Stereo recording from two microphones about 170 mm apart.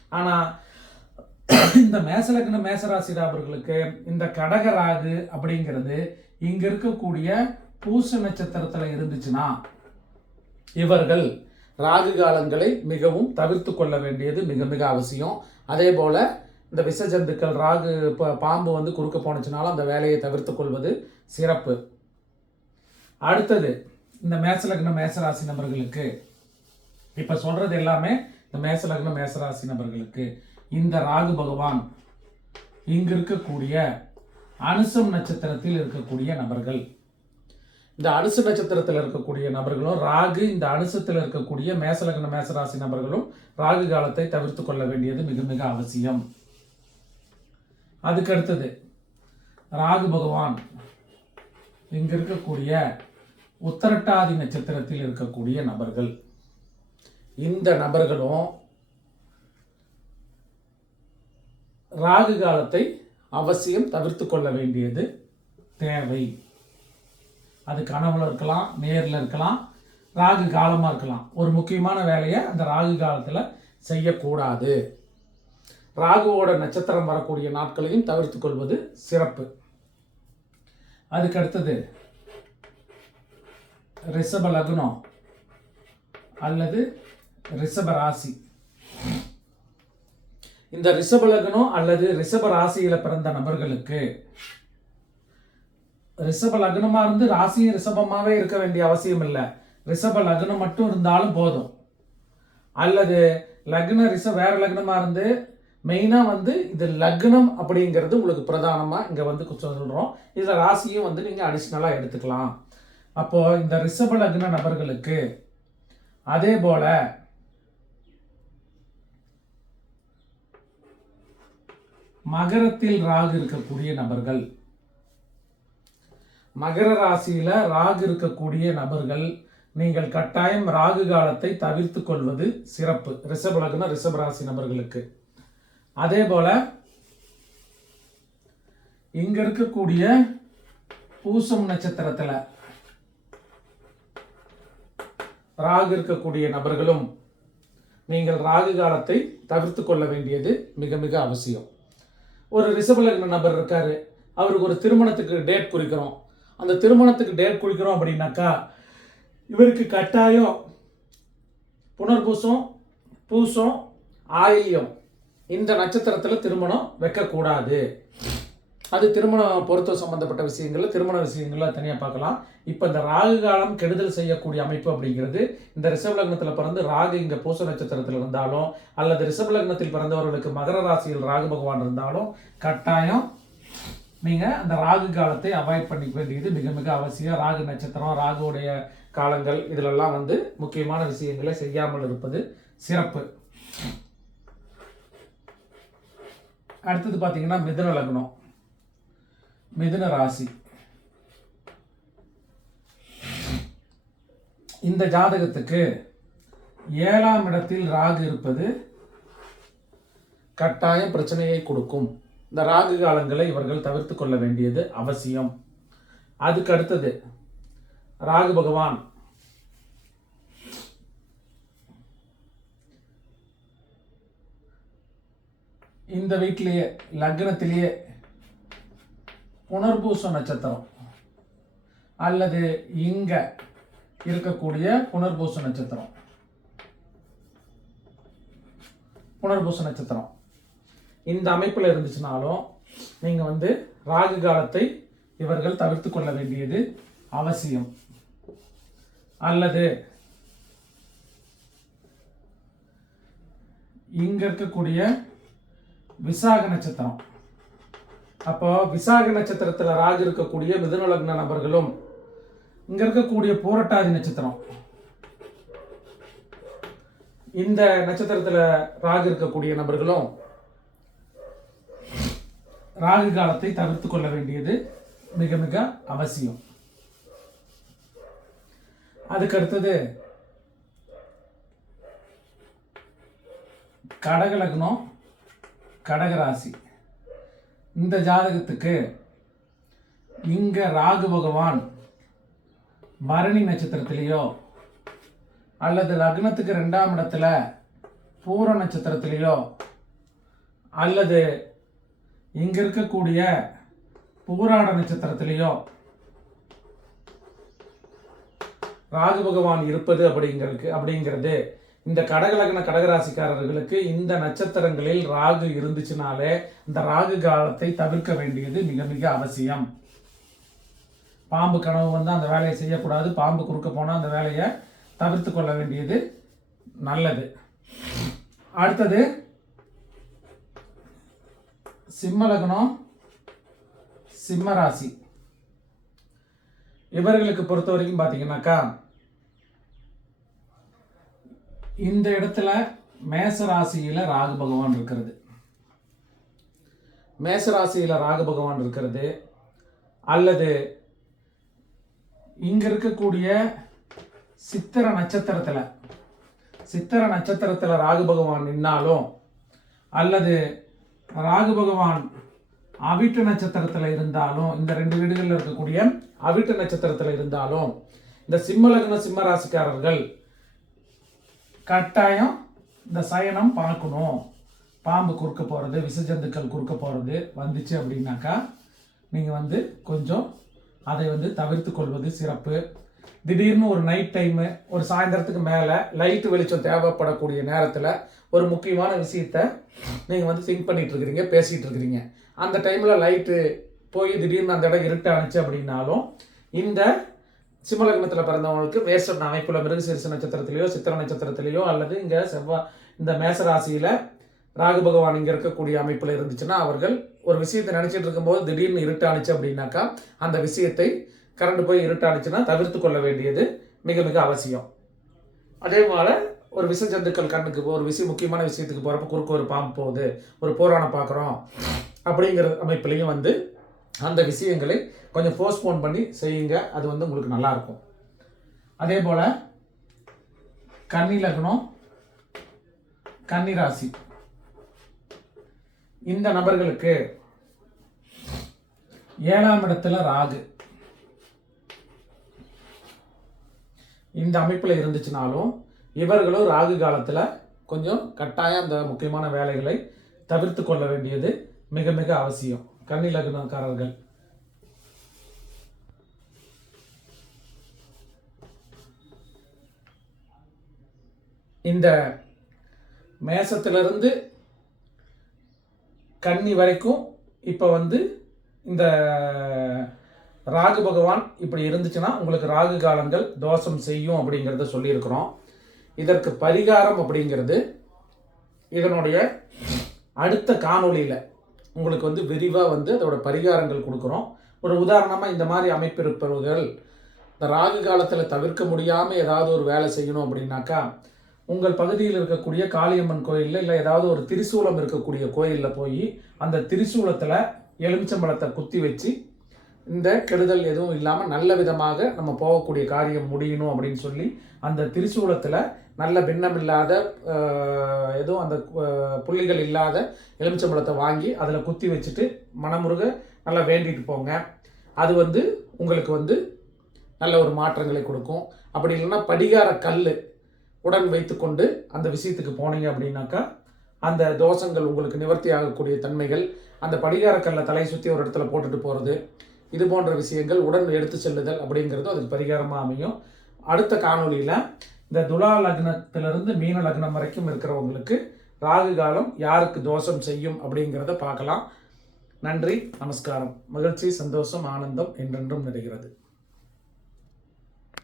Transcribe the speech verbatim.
ஆனால் இந்த மேசலக்ன மேசராசி நபர்களுக்கு இந்த கடகராகு அப்படிங்கிறது இங்க இருக்கக்கூடிய பூச நட்சத்திரத்துல இருந்துச்சுன்னா இவர்கள் ராகு காலங்களை மிகவும் தவிர்த்து கொள்ள வேண்டியது மிக மிக அவசியம். அதே போல இந்த விஷஜந்துக்கள் ராகு பாம்பு வந்து குறுக்க போனச்சுனாலும் அந்த வேலையை தவிர்த்து கொள்வது சிறப்பு. அடுத்தது இந்த மேசலக்ன மேசராசி நபர்களுக்கு இப்ப சொல்றது எல்லாமே இந்த மேசலக்ன மேசராசி நபர்களுக்கு இந்த ராகு பகவான் இங்கு இருக்கக்கூடிய அனுசம் நட்சத்திரத்தில் இருக்கக்கூடிய நபர்கள், இந்த அனுச நட்சத்திரத்தில் இருக்கக்கூடிய நபர்களும் ராகு இந்த அனுசத்தில் இருக்கக்கூடிய மேசலக்ன மேசராசி நபர்களும் ராகு காலத்தை தவிர்த்து கொள்ள வேண்டியது மிக மிக அவசியம். அதுக்கு அடுத்தது ராகு பகவான் இங்க இருக்கக்கூடிய உத்தரட்டாதி நட்சத்திரத்தில் இருக்கக்கூடிய நபர்கள், இந்த நபர்களும் ராகு காலத்தை அவசியம் தவிர்த்து கொள்ள வேண்டியது தேவை. அது கனவுல இருக்கலாம், நேரில் இருக்கலாம், ராகு காலமாக இருக்கலாம். ஒரு முக்கியமான வேலையை அந்த ராகு காலத்தில் செய்யக்கூடாது. ராகுவோட நட்சத்திரம் வரக்கூடிய நாட்களையும் தவிர்த்து கொள்வது சிறப்பு. அதுக்கு அடுத்தது ரிஷப லக்னம் அல்லது ரிஷப ராசி. இந்த ரிஷப லக்னம் அல்லது ரிஷப ராசியில பிறந்த நபர்களுக்கு ரிஷப லக்னமா இருந்து ராசியும் ரிஷபமாவே இருக்க வேண்டிய அவசியம் இல்லை. ரிஷப லக்னம் மட்டும் இருந்தாலும் போதும். அல்லது லக்ன ரிஷப வேற லக்னமா இருந்து மெயினா வந்து இது லக்னம் அப்படிங்கிறது உங்களுக்கு பிரதானமா இங்க வந்து சொல்றோம். இதுல ராசியும் வந்து நீங்க அடிஷனலா எடுத்துக்கலாம். அப்போ இந்த ரிஷப லக்ன நபர்களுக்கு அதே போல மகரத்தில் ராகு இருக்கக்கூடிய நபர்கள், மகர ராசியில ராகு இருக்கக்கூடிய நபர்கள் நீங்கள் கட்டாயம் ராகு காலத்தை தவிர்த்து கொள்வது சிறப்பு. ரிஷப லக்ன ரிஷப ராசி நபர்களுக்கு அதே போல இங்க இருக்கக்கூடிய பூசம் நட்சத்திரத்துல ராகு இருக்கக்கூடிய நபர்களும் நீங்கள் ராகு காலத்தை தவிர்த்து கொள்ள வேண்டியது மிக மிக அவசியம். ஒரு ரிஷப லக்ன நபர் இருக்காரு, அவருக்கு ஒரு திருமணத்துக்கு டேட் குறிக்கிறோம். அந்த திருமணத்துக்கு டேட் குறிக்கிறோம் அப்படின்னாக்கா இவருக்கு கட்டாயம் புனர்பூசம், பூசம், ஆயில்யம் இந்த நட்சத்திரத்தில் திருமணம் வைக்கக்கூடாது. அது திருமணம் பொருத்தம் சம்பந்தப்பட்ட விஷயங்கள்ல திருமண விஷயங்கள்ல தனியாக பார்க்கலாம். இப்போ இந்த ராகு காலம் கெடுதல் செய்யக்கூடிய அமைப்பு அப்படிங்கிறது இந்த ரிஷப லக்னத்தில் பிறந்து ராகு இங்கே பூச நட்சத்திரத்தில் இருந்தாலும் அல்லது ரிஷப லக்னத்தில் பிறந்தவர்களுக்கு மகர ராசியில் ராகு பகவான் இருந்தாலும் கட்டாயம் நீங்கள் அந்த ராகு காலத்தை அவாய்ட் பண்ணிக்க வேண்டியது மிக மிக அவசியம். ராகு நட்சத்திரம், ராகுடைய காலங்கள் இதிலெல்லாம் வந்து முக்கியமான விஷயங்களை செய்யாமல் இருப்பது சிறப்பு. அடுத்தது பார்த்தீங்கன்னா மிதுன லக்னம், மிதுன ராசி. இந்த ஜாதகத்துக்கு ஏழாம் இடத்தில் ராகு இருப்பது கட்டாயம் பிரச்சனையை கொடுக்கும். இந்த ராகு காலங்களை இவர்கள் தவிர்த்து கொள்ள வேண்டியது அவசியம். அதுக்கு அடுத்தது ராகு பகவான் இந்த வீட்டிலேயே லக்னத்திலேயே புனர்பூச நட்சத்திரம் அல்லது இங்க இருக்கக்கூடிய புனர்பூச நட்சத்திரம் புனர்பூச நட்சத்திரம் இந்த அமைப்பில் இருந்துச்சுனாலும் நீங்கள் வந்து ராகு காலத்தை இவர்கள் தவிர்த்து கொள்ள வேண்டியது அவசியம். அல்லது இங்க இருக்கக்கூடிய விசாக நட்சத்திரம், அப்போ விசாக நட்சத்திரத்தில் ராகு இருக்கக்கூடிய மிதுன லக்ன நபர்களும் இங்க இருக்கக்கூடிய பூரட்டாதி நட்சத்திரம் இந்த நட்சத்திரத்தில் ராகு இருக்கக்கூடிய நபர்களும் ராகு காலத்தை தவிர்த்து கொள்ள வேண்டியது மிக மிக அவசியம். அதுக்கு அடுத்தது கடக லக்னம் கடகராசி. இந்த ஜாதகத்துக்கு இங்கே ராகு பகவான் பரணி நட்சத்திரத்திலேயோ அல்லது லக்னத்துக்கு ரெண்டாம் இடத்துல பூர நட்சத்திரத்திலேயோ அல்லது இங்கே இருக்கக்கூடிய பூராட நட்சத்திரத்திலேயோ ராகு பகவான் இருப்பது அப்படிங்கிறது அப்படிங்கிறது இந்த கடகலக்ன கடகராசிக்காரர்களுக்கு இந்த நட்சத்திரங்களில் ராகு இருந்துச்சுனாலே இந்த ராகு காலத்தை தவிர்க்க வேண்டியது மிக மிக அவசியம். பாம்பு கனவு வந்து அந்த வேலையை செய்யக்கூடாது, பாம்பு குறுக்க போனால் அந்த வேலையை தவிர்த்து கொள்ள வேண்டியது நல்லது. அடுத்தது சிம்ம லக்னம் சிம்ம ராசி இவர்களுக்கு பொறுத்த வரைக்கும் பார்த்தீங்கன்னாக்கா இந்த இடத்துல மேச ராசியில் ராகு பகவான் இருக்கிறது மேச ராசியில் ராகு பகவான் இருக்கிறது அல்லது இங்கே இருக்கக்கூடிய சித்திர நட்சத்திரத்தில் சித்திர நட்சத்திரத்தில் ராகு பகவான் நின்னாலும் அல்லது ராகு பகவான் அவிட்ட நட்சத்திரத்தில் இருந்தாலும் இந்த ரெண்டு வீடுகளில் இருக்கக்கூடிய அவிட்ட நட்சத்திரத்தில் இருந்தாலும் இந்த சிம்ம லக்ன சிம்ம ராசிக்காரர்கள் கட்டாயம் இந்த சயனம் பார்க்கணும். பாம்பு குறுக்க போகிறது, விசஜந்துக்கள் குறுக்க போகிறது வந்துச்சு அப்படின்னாக்கா நீங்கள் வந்து கொஞ்சம் அதை வந்து தவிர்த்து கொள்வது சிறப்பு. திடீர்னு ஒரு நைட் டைமு ஒரு சாயந்தரத்துக்கு மேலே லைட்டு வெளிச்சம் தேவைப்படக்கூடிய நேரத்தில் ஒரு முக்கியமான விஷயத்தை நீங்கள் வந்து திங்க் பண்ணிகிட்டு இருக்கிறீங்க, பேசிகிட்டு இருக்கிறீங்க. அந்த டைமில் லைட்டு போய் திடீர்னு அந்த இடம் இருட்டானுச்சு அப்படின்னாலும் இந்த சிம்ம லக்னத்தில் பிறந்தவங்களுக்கு மேச அமைப்புள்ள மிருகசீரிஷ நட்சத்திரத்திலேயோ சித்திர நட்சத்திரத்திலேயோ அல்லது இங்கே செவ்வாய் இந்த மேச ராசியில் ராகு பகவான் இங்கே இருக்கக்கூடிய அமைப்பில் இருந்துச்சுன்னா அவர்கள் ஒரு விஷயத்தை நினச்சிட்டு இருக்கும்போது திடீர்னு இருட்டானுச்சு அப்படின்னாக்கா அந்த விஷயத்தை கரண்ட் போய் இருட்டானுச்சுன்னா தவிர்த்து கொள்ள வேண்டியது மிக மிக அவசியம். அதே போல் ஒரு விஷ ஜந்துக்கள் கண்ணுக்கு ஒரு விஷயம் முக்கியமான விஷயத்துக்கு போகிறப்ப குறுக்க ஒரு பாம்பு போகுது, ஒரு போராணம் பார்க்குறோம் அப்படிங்கிற அமைப்புலையும் வந்து அந்த விஷயங்களை கொஞ்சம் போஸ்ட்போன் பண்ணி செய்யுங்க, அது வந்து உங்களுக்கு நல்லாயிருக்கும். அதே போல் கன்னி லக்னம் கன்னி ராசி இந்த நபர்களுக்கு ஏழாம் இடத்துல ராகு இந்த அமைப்பில் இருந்துச்சுனாலும் இவர்களும் ராகு காலத்தில் கொஞ்சம் கட்டாயம் அந்த முக்கியமான வேலைகளை தவிர்த்து கொள்ள வேண்டியது மிக மிக அவசியம். கன்னி லக்னக்காரர்கள் இந்த மேசத்திலிருந்து கன்னி வரைக்கும் இப்போ வந்து இந்த ராகு பகவான் இப்படி இருந்துச்சுன்னா உங்களுக்கு ராகு காலங்கள் தோஷம் செய்யும் அப்படிங்கிறத சொல்லியிருக்கிறோம். இதற்கு பரிகாரம் அப்படிங்கிறது இதனுடைய அடுத்த காணொளியில் உங்களுக்கு வந்து விரிவாக வந்து அதோட பரிகாரங்கள் கொடுக்குறோம். ஒரு உதாரணமாக இந்த மாதிரி அமைப்பு இருப்பவர்கள் இந்த ராகு காலத்தில் தவிர்க்க முடியாமல் ஏதாவது ஒரு வேலை செய்யணும் அப்படின்னாக்கா உங்கள் பகுதியில் இருக்கக்கூடிய காளியம்மன் கோயிலில் இல்லை ஏதாவது ஒரு திரிசூலம் இருக்கக்கூடிய கோயிலில் போய் அந்த திரிசூலத்தில் எலுமிச்சம்பழத்தை குத்தி வச்சு இந்த கெடுதல் எதுவும் இல்லாமல் நல்ல விதமாக நம்ம போகக்கூடிய காரியம் முடியணும் அப்படின்னு சொல்லி அந்த திரிசூலத்தில் நல்ல பின்னம் இல்லாத எதுவும் அந்த புள்ளிகள் இல்லாத எலுமிச்சம்பழத்தை வாங்கி அதில் குத்தி வச்சுட்டு மனமுருக நல்லா வேண்டிட்டு போங்க. அது வந்து உங்களுக்கு வந்து நல்ல ஒரு மாற்றங்களை கொடுக்கும். அப்படி இல்லைன்னா படிகார கல் உடன் வைத்துக்கொண்டு அந்த விஷயத்துக்கு போனீங்க அப்படின்னாக்கா அந்த தோஷங்கள் உங்களுக்கு நிவர்த்தி ஆகக்கூடிய தன்மைகள், அந்த படிகார கல்லை தலை சுற்றி ஒரு இடத்துல போட்டுட்டு போகிறது, இது போன்ற விஷயங்கள் உடன் எடுத்து செல்லுதல் அப்படிங்கிறது அதுக்கு பரிகாரமாக அமையும். அடுத்த காணொலியில் இந்த துலா லக்னத்திலிருந்து மீன லக்னம் வரைக்கும் இருக்கிறவங்களுக்கு ராகு காலம் யாருக்கு தோஷம் செய்யும் அப்படிங்கிறத பார்க்கலாம். நன்றி, நமஸ்காரம். மகிழ்ச்சி, சந்தோஷம், ஆனந்தம் என்றென்றும் நிறைகிறது.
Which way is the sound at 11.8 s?
25° right (ahead or behind).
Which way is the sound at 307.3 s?
10° right (ahead or behind).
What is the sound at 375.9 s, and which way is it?
Speech, 10° right (ahead or behind).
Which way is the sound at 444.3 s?
25° right (ahead or behind).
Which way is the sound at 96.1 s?
15° right (ahead or behind).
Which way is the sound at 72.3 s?
15° right (ahead or behind).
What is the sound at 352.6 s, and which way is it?
Speech, 5° right (ahead or behind).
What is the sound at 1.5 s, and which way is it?
Speech, 10° right (ahead or behind).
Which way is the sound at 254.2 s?
10° right (ahead or behind).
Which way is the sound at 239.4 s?
10° right (ahead or behind).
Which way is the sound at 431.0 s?
5° right (ahead or behind).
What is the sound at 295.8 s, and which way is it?
A man's voice, 10° right (ahead or behind).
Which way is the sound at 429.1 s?
5° right (ahead or behind).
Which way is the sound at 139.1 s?
10° right (ahead or behind).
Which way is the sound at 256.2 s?
10° right (ahead or behind).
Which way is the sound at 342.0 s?
10° right (ahead or behind).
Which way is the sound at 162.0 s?
20° right (ahead or behind).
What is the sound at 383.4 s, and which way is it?
Speech, 15° right (ahead or behind).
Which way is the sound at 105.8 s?
15° right (ahead or behind).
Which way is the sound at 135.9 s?
15° right (ahead or behind).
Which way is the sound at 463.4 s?
25° right (ahead or behind).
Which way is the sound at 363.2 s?
10° right (ahead or behind).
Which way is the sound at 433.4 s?
5° right (ahead or behind).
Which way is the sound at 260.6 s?
25° right (ahead or behind).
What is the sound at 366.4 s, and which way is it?
Speech, 20° right (ahead or behind).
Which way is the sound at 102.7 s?
15° right (ahead or behind).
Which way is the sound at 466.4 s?
20° right (ahead or behind).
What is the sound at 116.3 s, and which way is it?
Speech, 20° right (ahead or behind).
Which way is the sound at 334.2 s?
5° right (ahead or behind).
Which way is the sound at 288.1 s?
10° right (ahead or behind).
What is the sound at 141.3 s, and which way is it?
Speech, centre (ahead or behind).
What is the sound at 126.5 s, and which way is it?
A man's voice, 20° right (ahead or behind).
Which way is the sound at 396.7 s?
25° right (ahead or behind).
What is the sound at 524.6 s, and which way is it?
Speech, 20° right (ahead or behind).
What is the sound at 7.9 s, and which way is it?
Speech, centre (ahead or behind).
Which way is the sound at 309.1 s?
15° right (ahead or behind).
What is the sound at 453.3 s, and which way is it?
A man's voice, 15° right (ahead or behind).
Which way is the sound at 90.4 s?
25° right (ahead or behind).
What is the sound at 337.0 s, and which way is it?
A man's voice, 20° right (ahead or behind).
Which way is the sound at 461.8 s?
25° right (ahead or behind).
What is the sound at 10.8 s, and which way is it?
Speech, 15° right (ahead or behind).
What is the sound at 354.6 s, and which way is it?
Speech, centre (ahead or behind).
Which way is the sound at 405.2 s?
25° right (ahead or behind).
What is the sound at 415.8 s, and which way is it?
Speech, 25° right (ahead or behind).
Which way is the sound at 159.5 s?
25° right (ahead or behind).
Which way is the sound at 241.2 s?
20° right (ahead or behind).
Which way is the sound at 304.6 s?
15° right (ahead or behind).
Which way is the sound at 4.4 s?
10° right (ahead or behind).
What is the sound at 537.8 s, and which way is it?
Speech, 20° right (ahead or behind).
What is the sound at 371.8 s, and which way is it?
Speech, 10° right (ahead or behind).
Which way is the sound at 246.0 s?
5° right (ahead or behind).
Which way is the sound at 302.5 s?
15° right (ahead or behind).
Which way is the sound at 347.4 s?
25° right (ahead or behind).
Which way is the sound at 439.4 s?
15° right (ahead or behind).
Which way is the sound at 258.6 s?
15° right (ahead or behind).